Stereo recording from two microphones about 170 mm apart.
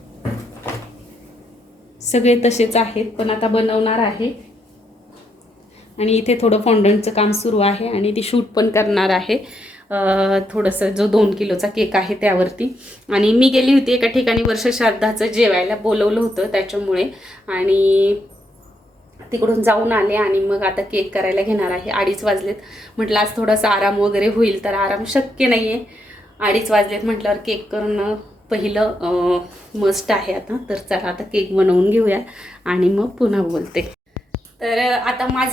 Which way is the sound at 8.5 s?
15° left (ahead or behind).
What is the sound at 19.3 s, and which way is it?
A woman's voice, 15° right (ahead or behind).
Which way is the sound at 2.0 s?
40° left (ahead or behind).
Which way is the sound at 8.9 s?
Centre (ahead or behind).